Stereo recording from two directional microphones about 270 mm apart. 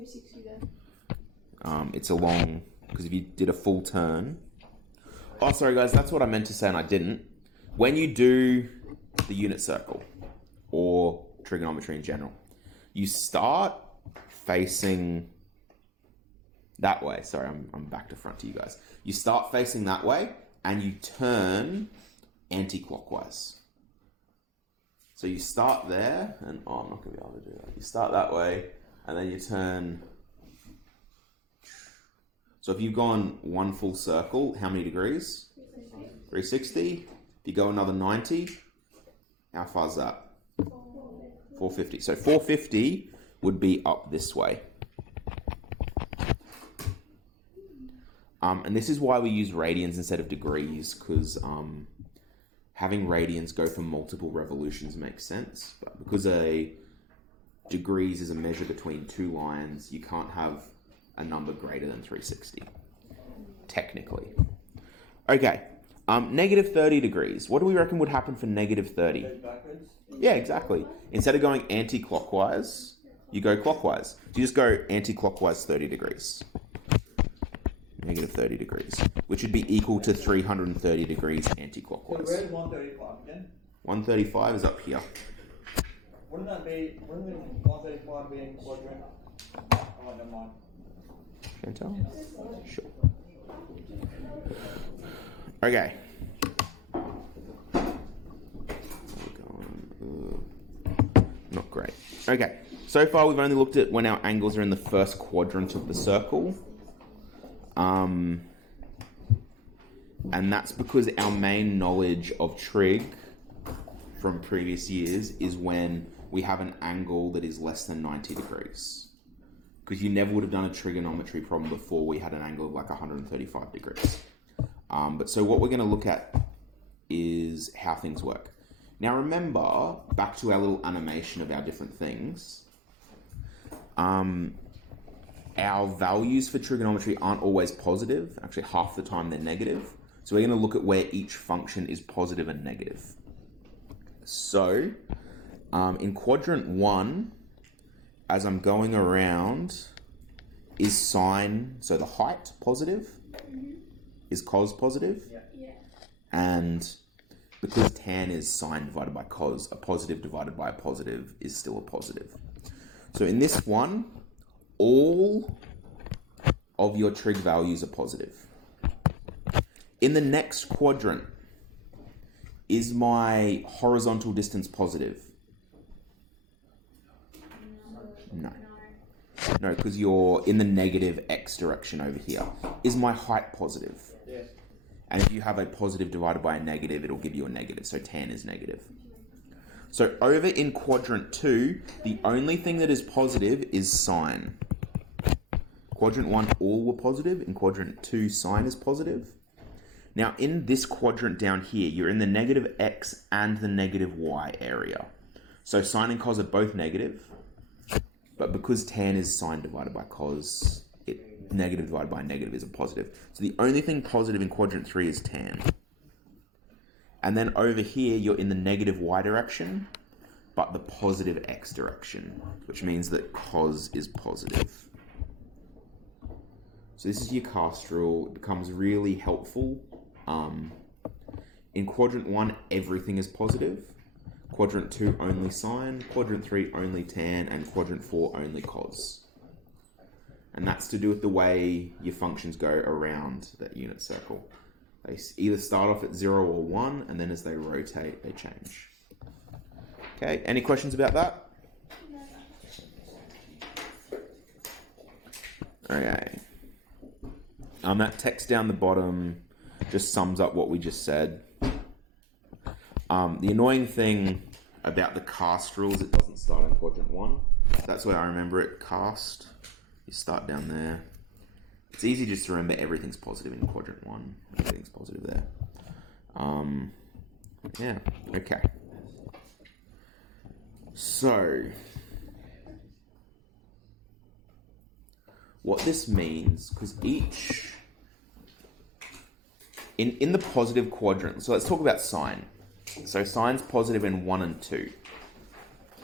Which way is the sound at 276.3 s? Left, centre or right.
Right.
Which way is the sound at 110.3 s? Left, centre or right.
Centre.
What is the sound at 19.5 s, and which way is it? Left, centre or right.
Speech, centre.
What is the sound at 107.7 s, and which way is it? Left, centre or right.
Speech, centre.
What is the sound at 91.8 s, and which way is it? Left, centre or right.
Speech, centre.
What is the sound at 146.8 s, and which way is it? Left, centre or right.
Speech, right.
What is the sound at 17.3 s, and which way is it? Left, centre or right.
Speech, centre.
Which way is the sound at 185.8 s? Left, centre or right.
Centre.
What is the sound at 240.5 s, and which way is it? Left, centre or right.
Speech, right.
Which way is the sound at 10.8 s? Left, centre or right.
Right.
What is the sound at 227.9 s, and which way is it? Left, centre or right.
Speech, right.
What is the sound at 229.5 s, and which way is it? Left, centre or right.
Speech, right.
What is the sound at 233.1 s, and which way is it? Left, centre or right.
Speech, right.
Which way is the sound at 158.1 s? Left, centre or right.
Centre.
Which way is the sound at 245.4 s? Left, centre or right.
Right.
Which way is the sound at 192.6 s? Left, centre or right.
Centre.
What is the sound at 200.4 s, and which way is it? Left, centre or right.
Speech, centre.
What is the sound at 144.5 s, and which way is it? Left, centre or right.
Speech, centre.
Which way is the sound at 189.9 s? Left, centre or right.
Centre.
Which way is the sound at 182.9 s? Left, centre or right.
Centre.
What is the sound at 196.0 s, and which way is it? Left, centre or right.
Speech, right.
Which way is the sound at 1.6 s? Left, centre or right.
Centre.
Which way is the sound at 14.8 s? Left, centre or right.
Centre.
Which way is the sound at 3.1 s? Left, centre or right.
Centre.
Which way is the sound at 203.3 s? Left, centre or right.
Centre.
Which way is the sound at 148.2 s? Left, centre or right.
Right.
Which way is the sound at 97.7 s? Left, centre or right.
Centre.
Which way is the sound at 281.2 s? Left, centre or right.
Right.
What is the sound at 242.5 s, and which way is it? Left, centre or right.
Speech, right.